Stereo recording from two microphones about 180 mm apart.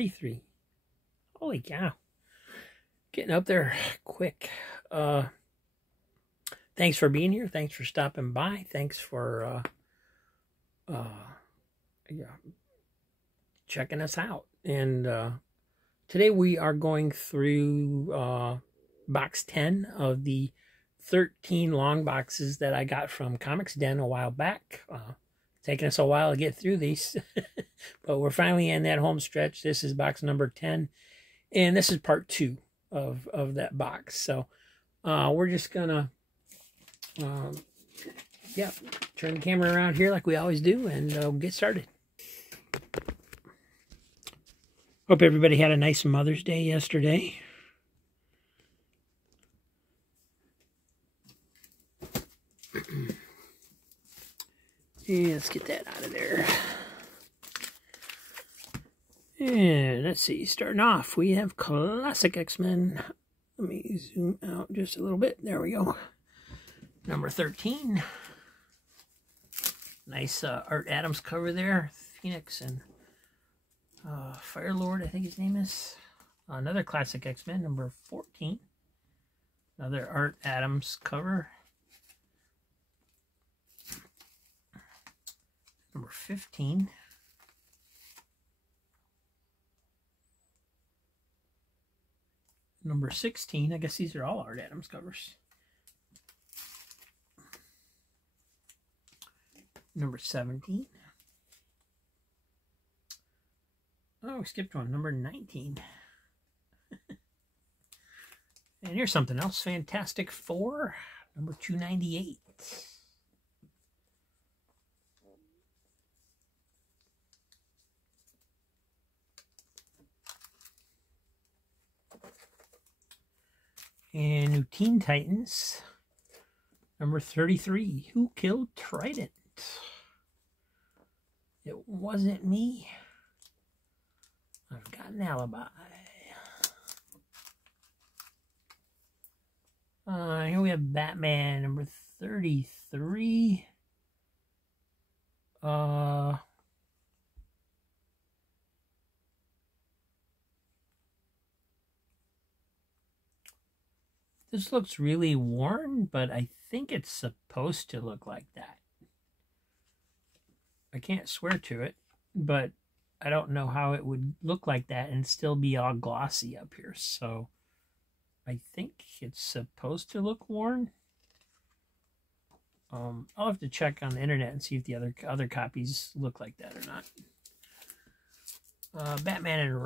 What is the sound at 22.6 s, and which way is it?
Speech, 5° right (ahead or behind).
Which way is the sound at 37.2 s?
15° right (ahead or behind).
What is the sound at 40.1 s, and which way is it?
Speech, centre (ahead or behind).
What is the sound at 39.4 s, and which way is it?
Speech, 15° right (ahead or behind).